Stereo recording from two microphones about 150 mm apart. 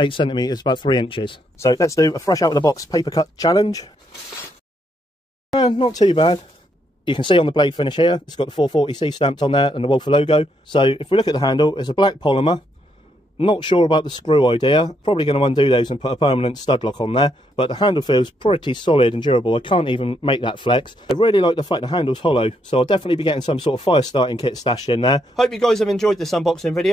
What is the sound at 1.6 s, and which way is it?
Speech, 20° left (ahead or behind).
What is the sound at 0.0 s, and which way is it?
Speech, 30° left (ahead or behind).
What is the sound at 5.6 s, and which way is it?
Speech, 35° left (ahead or behind).